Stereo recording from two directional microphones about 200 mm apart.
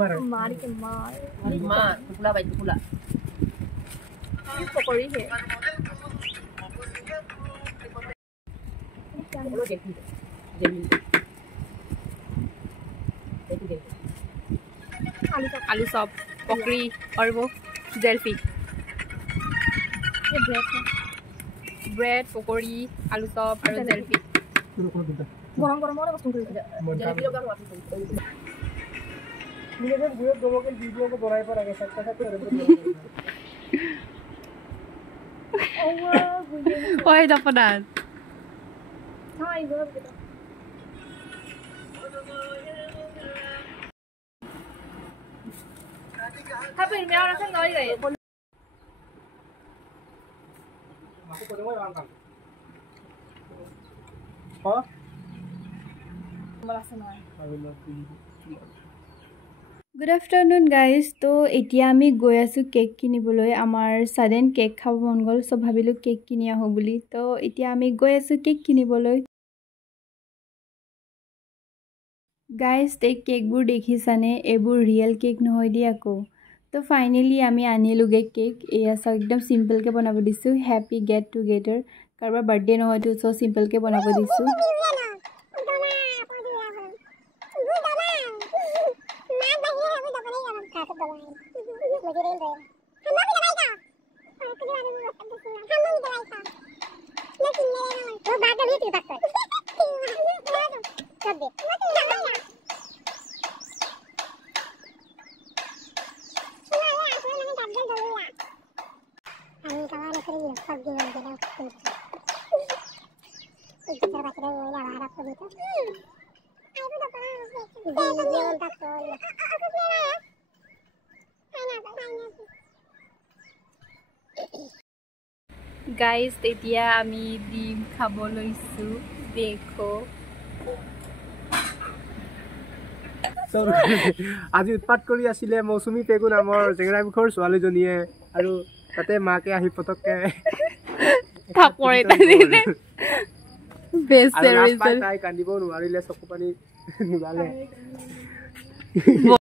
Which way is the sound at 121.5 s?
20° right (ahead or behind).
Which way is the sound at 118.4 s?
35° right (ahead or behind).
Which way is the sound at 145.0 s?
10° right (ahead or behind).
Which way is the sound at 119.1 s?
20° right (ahead or behind).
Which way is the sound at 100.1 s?
35° right (ahead or behind).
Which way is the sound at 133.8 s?
Centre (ahead or behind).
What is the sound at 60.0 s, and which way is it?
Speech, 35° left (ahead or behind).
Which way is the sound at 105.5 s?
55° right (ahead or behind).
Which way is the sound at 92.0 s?
5° right (ahead or behind).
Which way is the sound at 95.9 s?
5° right (ahead or behind).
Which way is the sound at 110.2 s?
35° right (ahead or behind).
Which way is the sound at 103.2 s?
55° right (ahead or behind).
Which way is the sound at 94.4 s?
20° right (ahead or behind).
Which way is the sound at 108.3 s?
60° right (ahead or behind).